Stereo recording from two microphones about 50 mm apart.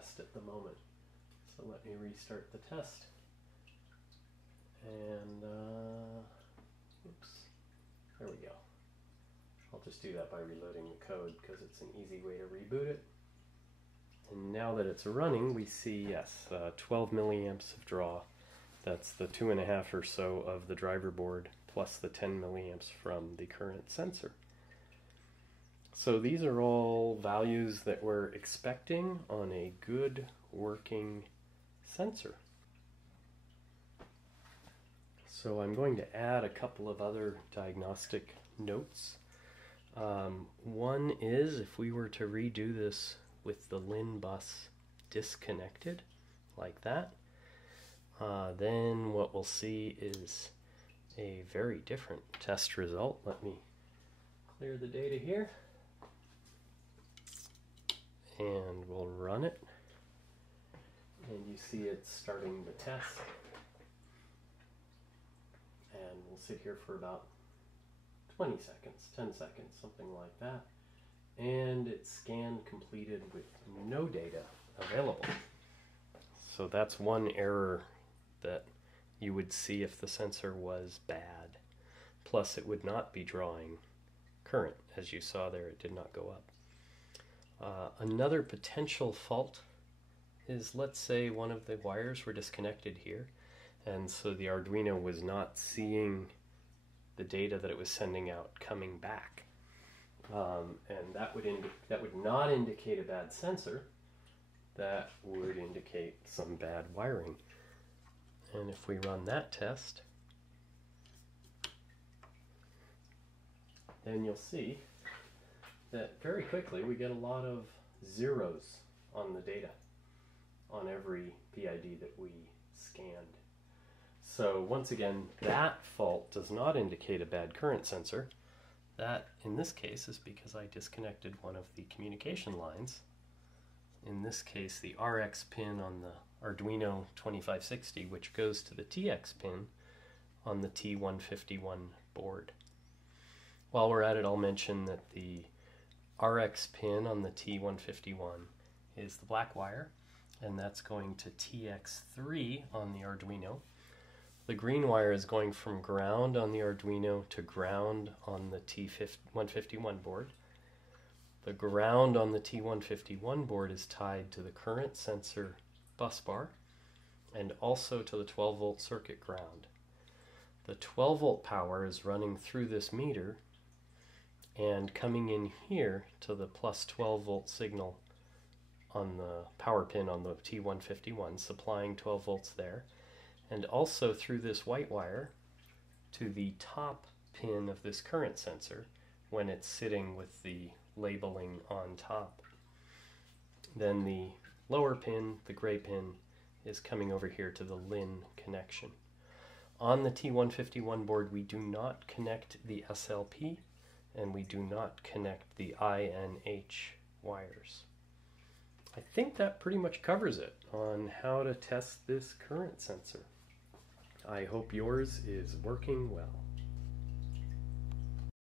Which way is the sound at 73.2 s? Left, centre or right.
Centre.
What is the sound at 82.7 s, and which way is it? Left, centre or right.
Speech, centre.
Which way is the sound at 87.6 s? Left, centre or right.
Centre.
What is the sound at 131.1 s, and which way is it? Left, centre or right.
Speech, centre.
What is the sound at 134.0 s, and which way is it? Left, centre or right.
Speech, centre.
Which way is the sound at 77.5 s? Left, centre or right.
Centre.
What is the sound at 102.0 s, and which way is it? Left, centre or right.
Speech, centre.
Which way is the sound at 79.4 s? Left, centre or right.
Centre.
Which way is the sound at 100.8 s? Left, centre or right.
Left.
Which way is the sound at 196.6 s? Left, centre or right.
Right.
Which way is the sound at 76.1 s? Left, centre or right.
Right.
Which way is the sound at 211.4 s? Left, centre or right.
Right.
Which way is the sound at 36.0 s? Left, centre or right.
Right.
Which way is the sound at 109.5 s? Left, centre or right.
Centre.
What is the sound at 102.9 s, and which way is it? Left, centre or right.
Speech, centre.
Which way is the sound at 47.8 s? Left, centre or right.
Centre.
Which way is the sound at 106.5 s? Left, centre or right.
Right.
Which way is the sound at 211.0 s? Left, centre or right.
Right.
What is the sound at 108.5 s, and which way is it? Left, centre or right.
Speech, centre.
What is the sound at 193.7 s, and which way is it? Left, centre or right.
Speech, right.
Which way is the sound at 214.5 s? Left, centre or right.
Centre.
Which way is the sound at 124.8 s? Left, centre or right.
Right.